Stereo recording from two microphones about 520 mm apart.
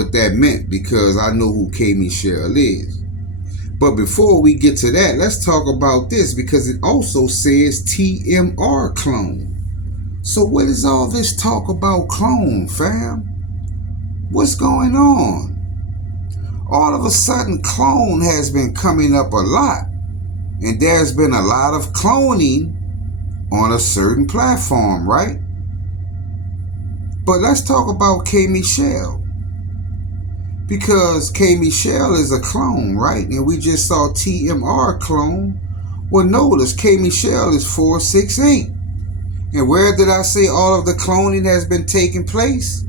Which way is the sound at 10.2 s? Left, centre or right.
Left.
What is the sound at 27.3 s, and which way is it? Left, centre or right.
Speech, left.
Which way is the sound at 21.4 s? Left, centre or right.
Left.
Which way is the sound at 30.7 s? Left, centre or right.
Left.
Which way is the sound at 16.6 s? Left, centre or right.
Left.